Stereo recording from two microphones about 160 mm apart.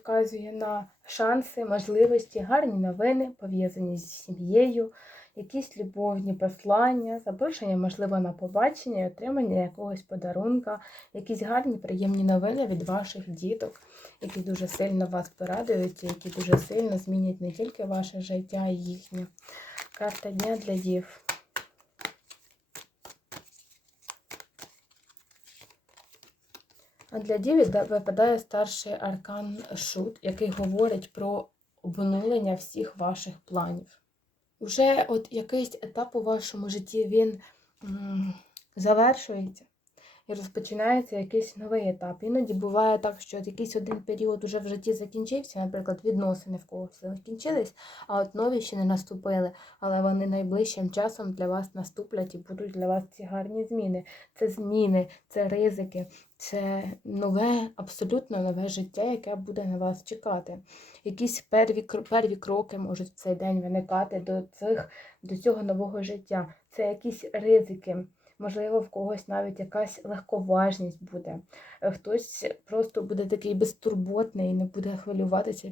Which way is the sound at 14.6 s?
25° left (ahead or behind).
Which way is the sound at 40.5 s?
15° left (ahead or behind).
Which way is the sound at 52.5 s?
10° left (ahead or behind).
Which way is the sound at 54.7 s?
35° left (ahead or behind).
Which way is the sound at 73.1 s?
30° left (ahead or behind).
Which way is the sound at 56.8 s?
40° left (ahead or behind).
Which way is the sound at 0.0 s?
20° left (ahead or behind).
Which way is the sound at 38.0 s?
30° left (ahead or behind).